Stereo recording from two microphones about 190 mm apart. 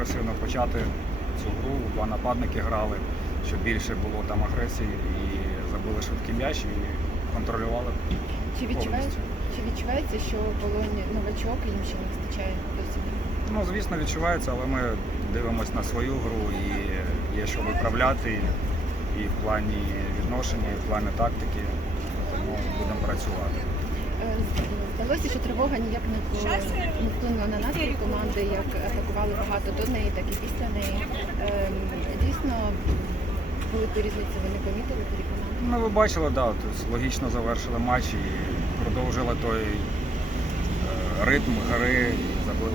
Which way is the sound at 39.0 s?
Centre (ahead or behind).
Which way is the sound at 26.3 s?
15° right (ahead or behind).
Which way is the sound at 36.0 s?
5° left (ahead or behind).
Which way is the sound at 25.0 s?
40° right (ahead or behind).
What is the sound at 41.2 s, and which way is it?
Speech, centre (ahead or behind).